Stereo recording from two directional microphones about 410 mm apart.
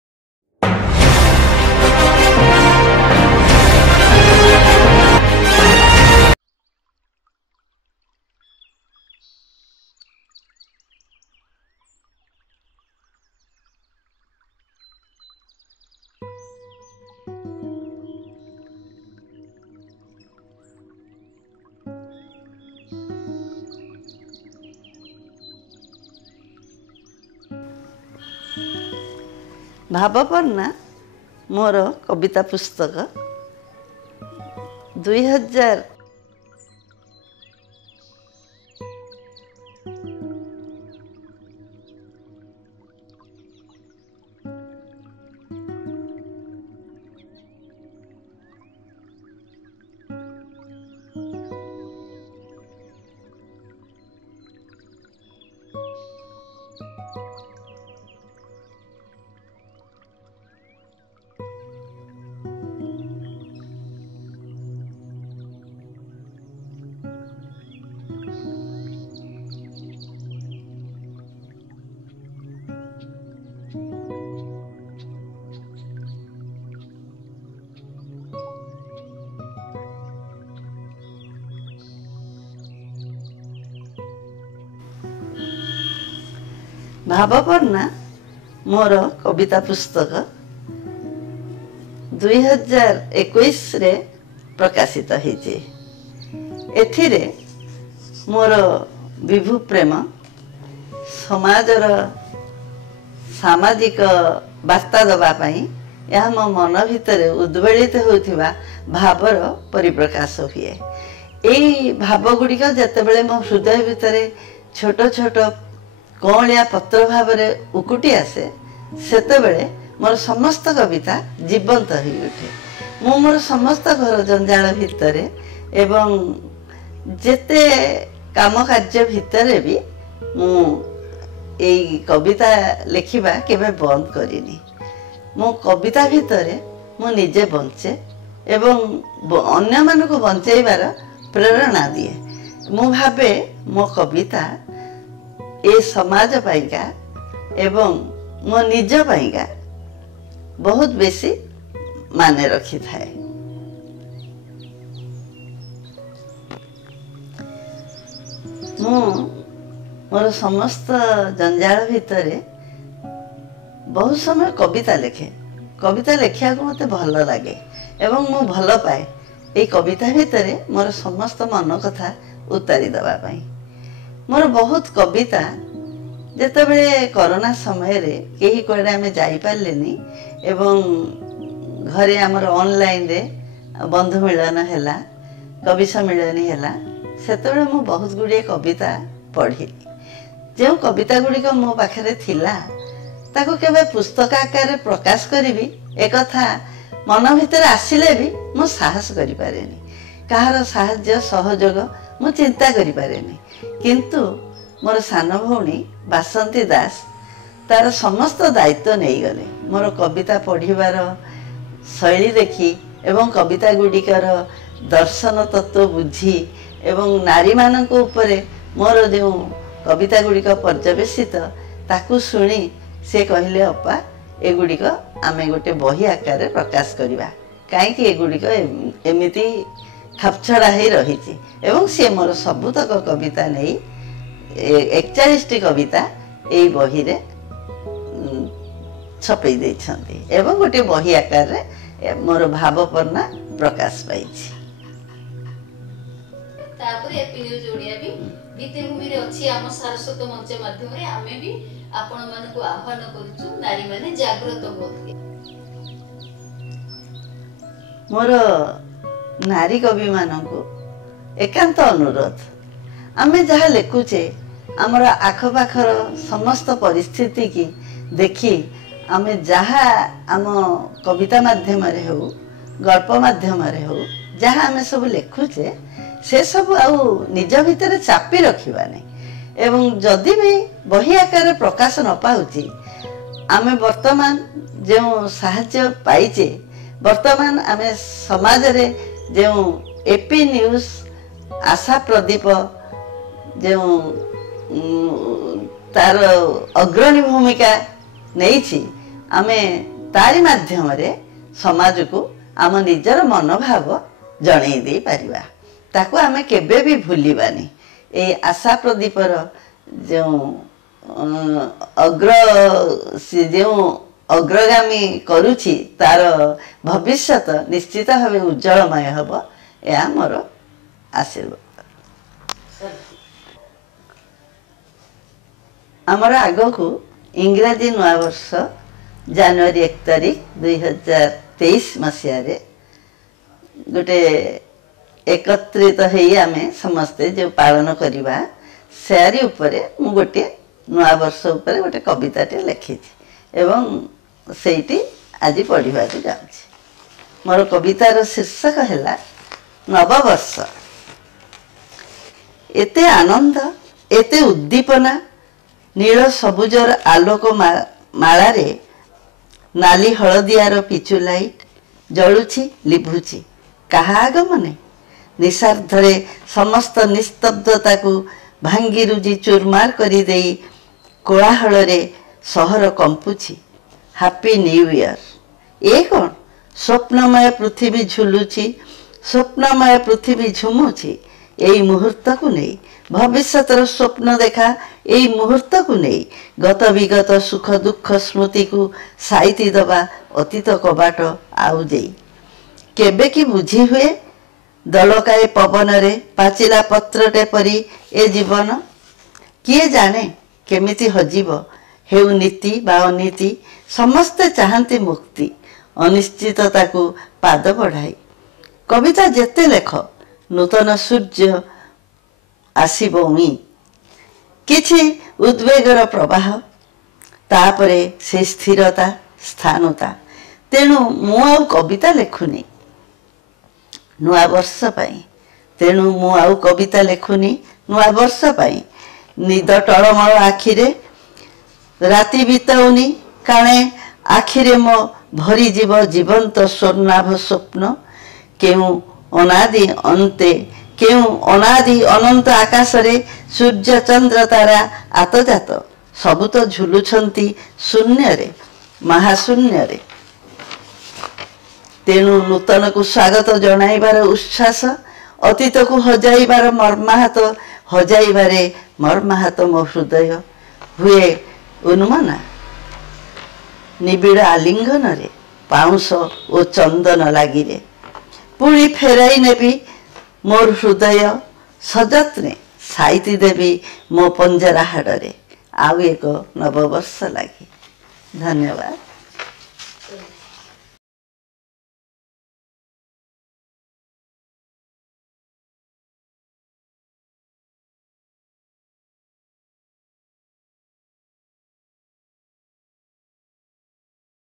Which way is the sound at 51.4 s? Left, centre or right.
Centre.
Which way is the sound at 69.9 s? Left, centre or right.
Centre.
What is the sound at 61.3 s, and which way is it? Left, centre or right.
Music, centre.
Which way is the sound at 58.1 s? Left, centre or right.
Right.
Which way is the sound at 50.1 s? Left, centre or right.
Right.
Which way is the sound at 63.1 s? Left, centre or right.
Left.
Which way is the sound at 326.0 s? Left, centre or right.
Centre.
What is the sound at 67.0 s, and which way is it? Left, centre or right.
Music, right.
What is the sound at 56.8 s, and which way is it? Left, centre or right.
Music, centre.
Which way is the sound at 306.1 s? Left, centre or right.
Centre.